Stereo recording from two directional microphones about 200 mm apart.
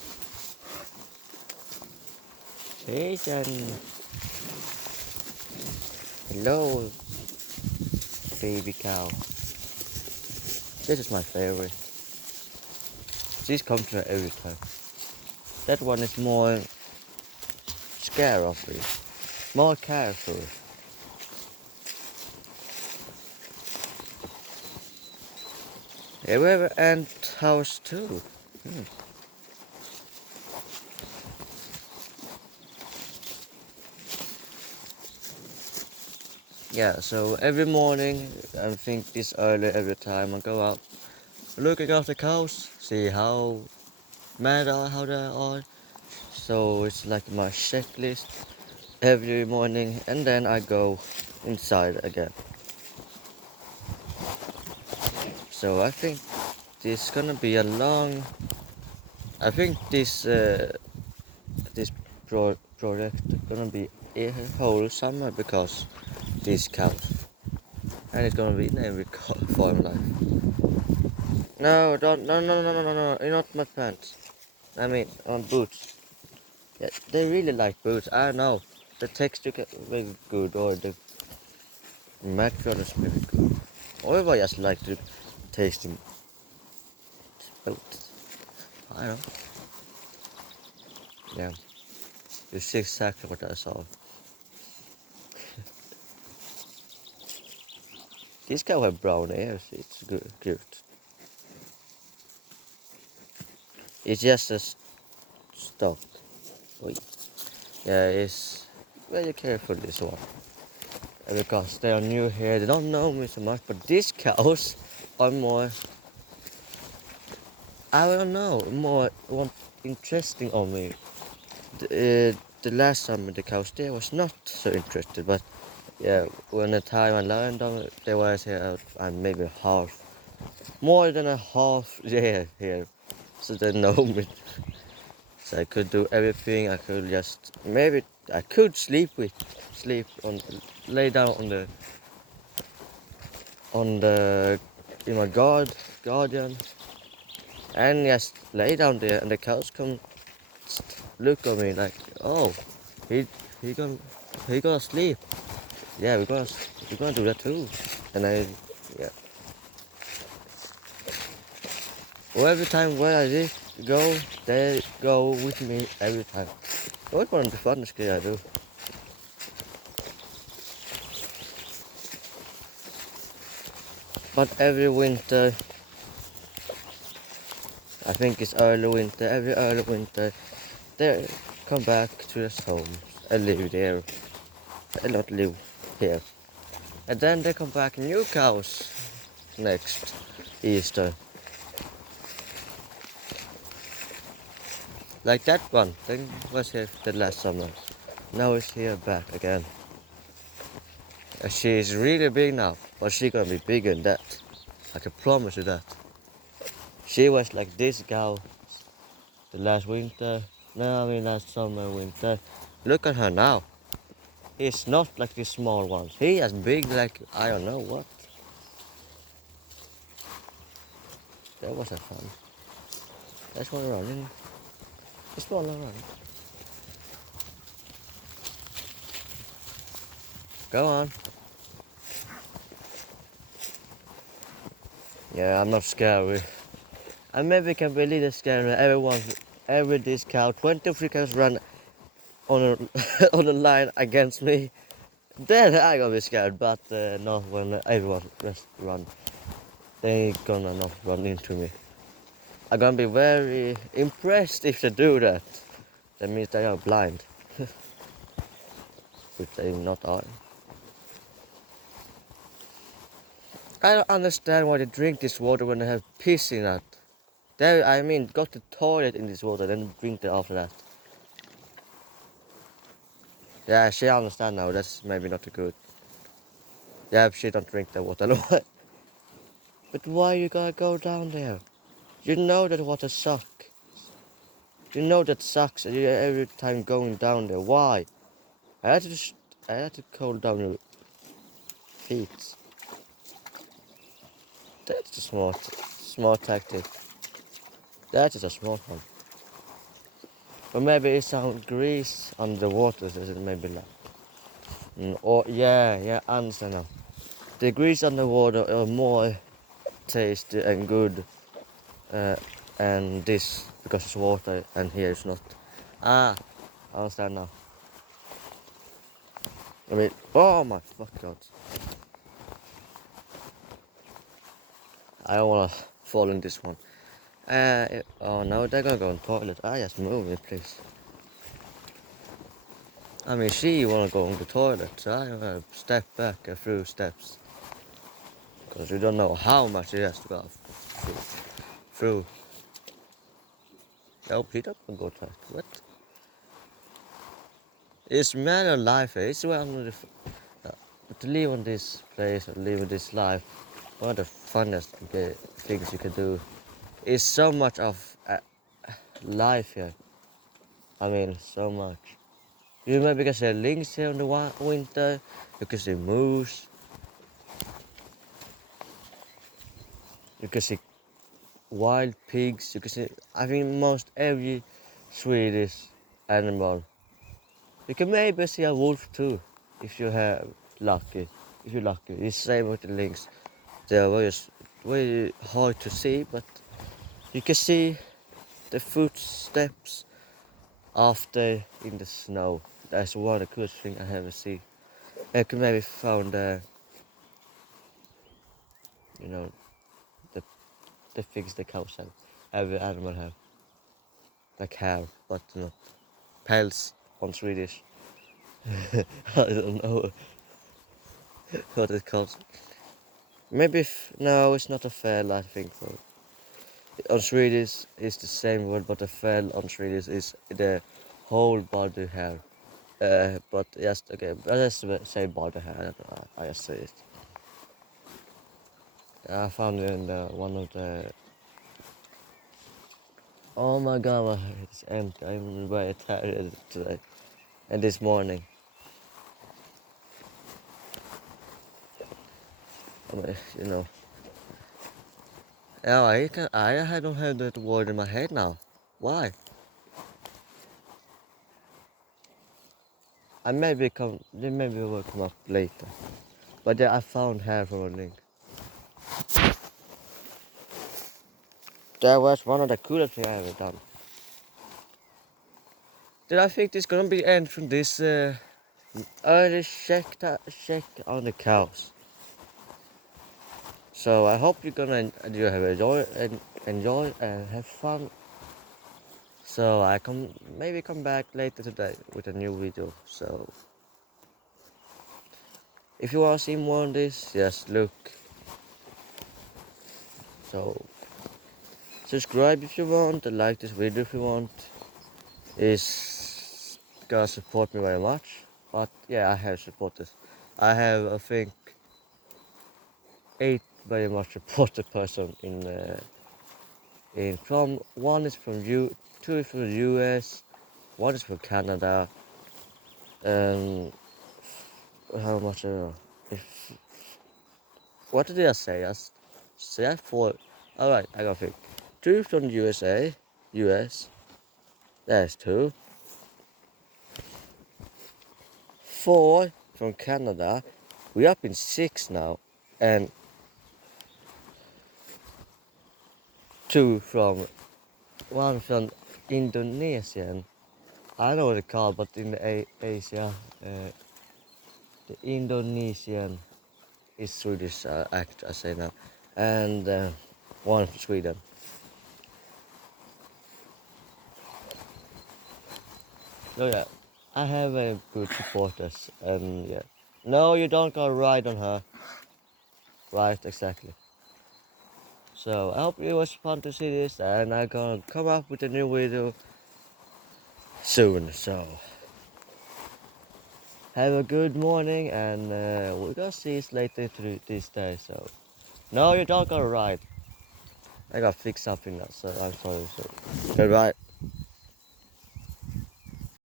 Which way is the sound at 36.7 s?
60° right (ahead or behind).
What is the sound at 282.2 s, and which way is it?
Speech, 45° right (ahead or behind).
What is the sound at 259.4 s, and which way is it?
Speech, 45° right (ahead or behind).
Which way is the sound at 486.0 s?
45° right (ahead or behind).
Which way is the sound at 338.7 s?
45° right (ahead or behind).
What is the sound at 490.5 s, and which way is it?
Speech, 50° right (ahead or behind).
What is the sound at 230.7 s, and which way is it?
Speech, 50° right (ahead or behind).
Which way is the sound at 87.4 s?
45° right (ahead or behind).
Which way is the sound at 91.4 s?
50° right (ahead or behind).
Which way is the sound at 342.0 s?
55° right (ahead or behind).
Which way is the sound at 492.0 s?
45° right (ahead or behind).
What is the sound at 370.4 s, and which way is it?
Speech, 40° right (ahead or behind).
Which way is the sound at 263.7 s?
50° right (ahead or behind).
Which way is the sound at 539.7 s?
45° right (ahead or behind).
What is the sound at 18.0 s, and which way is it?
Speech, 45° right (ahead or behind).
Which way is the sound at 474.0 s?
45° right (ahead or behind).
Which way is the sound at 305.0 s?
45° right (ahead or behind).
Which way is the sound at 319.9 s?
40° right (ahead or behind).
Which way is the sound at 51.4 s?
50° right (ahead or behind).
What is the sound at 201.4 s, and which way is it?
Speech, 50° right (ahead or behind).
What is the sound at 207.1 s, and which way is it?
Speech, 45° right (ahead or behind).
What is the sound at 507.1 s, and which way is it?
Speech, 45° right (ahead or behind).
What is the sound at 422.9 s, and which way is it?
Speech, 45° right (ahead or behind).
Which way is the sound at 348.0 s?
60° right (ahead or behind).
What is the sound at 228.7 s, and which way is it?
Walk, 5° right (ahead or behind).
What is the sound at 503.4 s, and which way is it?
Speech, 55° right (ahead or behind).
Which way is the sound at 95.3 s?
40° right (ahead or behind).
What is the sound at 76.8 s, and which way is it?
Speech, 40° right (ahead or behind).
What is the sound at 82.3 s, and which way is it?
Speech, 45° right (ahead or behind).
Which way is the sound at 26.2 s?
55° right (ahead or behind).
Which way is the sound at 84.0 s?
55° right (ahead or behind).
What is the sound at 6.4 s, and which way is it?
Speech, 45° right (ahead or behind).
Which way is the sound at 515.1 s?
45° right (ahead or behind).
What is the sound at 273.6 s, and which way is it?
Speech, 50° right (ahead or behind).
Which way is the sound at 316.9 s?
40° right (ahead or behind).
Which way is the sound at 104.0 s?
45° right (ahead or behind).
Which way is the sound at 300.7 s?
40° right (ahead or behind).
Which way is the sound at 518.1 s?
45° right (ahead or behind).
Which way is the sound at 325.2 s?
40° right (ahead or behind).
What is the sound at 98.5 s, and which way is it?
Speech, 40° right (ahead or behind).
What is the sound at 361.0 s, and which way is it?
Speech, 40° right (ahead or behind).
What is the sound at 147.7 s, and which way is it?
Speech, 50° right (ahead or behind).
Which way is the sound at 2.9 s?
35° right (ahead or behind).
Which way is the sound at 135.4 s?
55° right (ahead or behind).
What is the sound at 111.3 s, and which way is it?
Speech, 40° right (ahead or behind).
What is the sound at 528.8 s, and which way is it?
Speech, 45° right (ahead or behind).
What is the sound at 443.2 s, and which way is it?
Speech, 50° right (ahead or behind).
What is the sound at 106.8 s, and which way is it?
Speech, 50° right (ahead or behind).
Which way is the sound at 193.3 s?
45° left (ahead or behind).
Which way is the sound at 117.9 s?
55° right (ahead or behind).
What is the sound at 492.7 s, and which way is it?
Speech, 45° right (ahead or behind).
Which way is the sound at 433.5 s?
50° right (ahead or behind).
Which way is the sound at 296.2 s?
45° right (ahead or behind).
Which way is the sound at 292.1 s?
45° right (ahead or behind).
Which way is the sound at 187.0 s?
50° right (ahead or behind).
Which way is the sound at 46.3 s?
50° right (ahead or behind).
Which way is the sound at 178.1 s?
45° right (ahead or behind).